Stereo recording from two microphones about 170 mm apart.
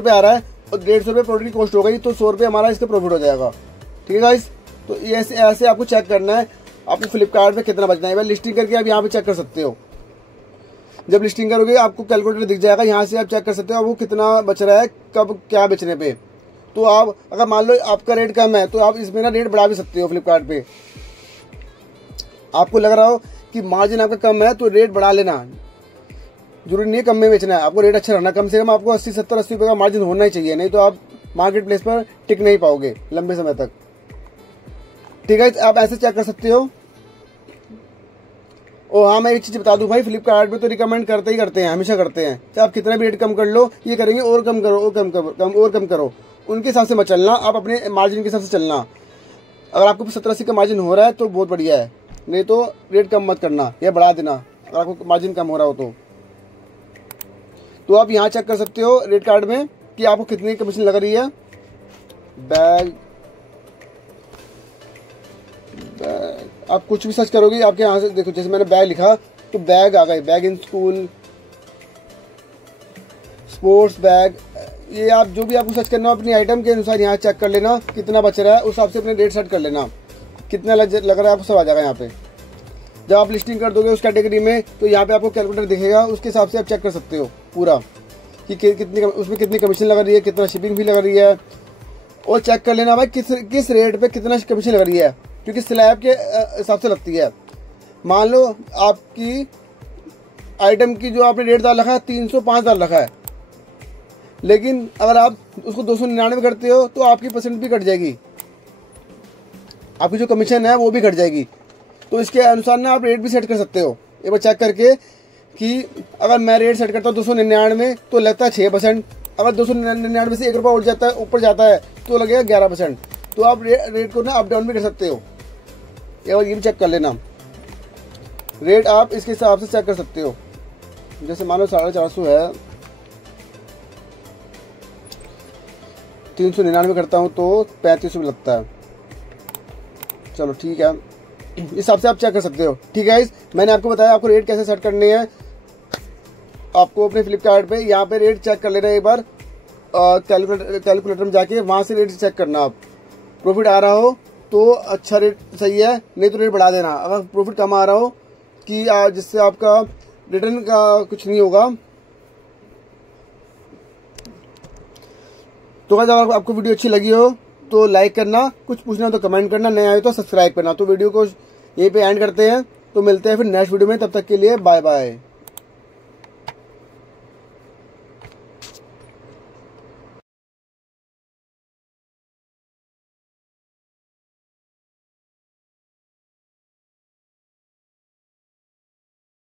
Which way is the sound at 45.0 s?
50° left (ahead or behind).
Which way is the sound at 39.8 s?
10° left (ahead or behind).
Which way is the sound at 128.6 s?
25° left (ahead or behind).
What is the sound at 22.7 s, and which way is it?
Speech, 15° left (ahead or behind).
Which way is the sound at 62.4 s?
30° left (ahead or behind).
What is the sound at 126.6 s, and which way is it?
Speech, 35° left (ahead or behind).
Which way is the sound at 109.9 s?
25° left (ahead or behind).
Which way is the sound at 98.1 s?
30° left (ahead or behind).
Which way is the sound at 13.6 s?
20° left (ahead or behind).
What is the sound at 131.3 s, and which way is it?
Speech, 30° left (ahead or behind).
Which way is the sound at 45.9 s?
45° left (ahead or behind).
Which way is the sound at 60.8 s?
15° left (ahead or behind).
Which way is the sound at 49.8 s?
15° left (ahead or behind).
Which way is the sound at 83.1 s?
35° left (ahead or behind).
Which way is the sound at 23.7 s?
25° left (ahead or behind).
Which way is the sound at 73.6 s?
40° left (ahead or behind).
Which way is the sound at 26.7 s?
25° left (ahead or behind).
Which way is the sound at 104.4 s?
35° left (ahead or behind).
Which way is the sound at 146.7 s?
25° left (ahead or behind).